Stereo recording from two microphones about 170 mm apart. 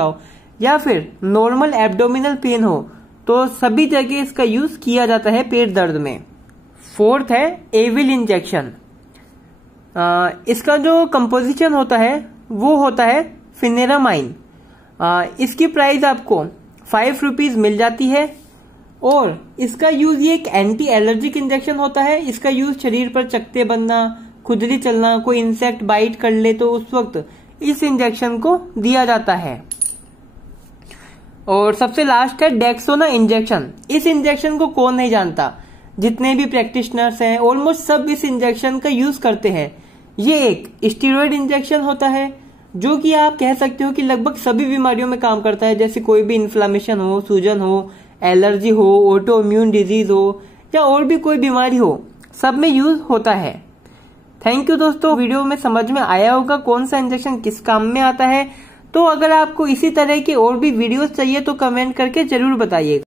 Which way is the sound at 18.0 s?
10° right (ahead or behind).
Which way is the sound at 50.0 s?
40° right (ahead or behind).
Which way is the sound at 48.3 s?
25° right (ahead or behind).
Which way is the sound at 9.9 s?
15° right (ahead or behind).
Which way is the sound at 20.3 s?
15° right (ahead or behind).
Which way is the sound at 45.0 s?
40° right (ahead or behind).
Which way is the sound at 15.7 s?
15° right (ahead or behind).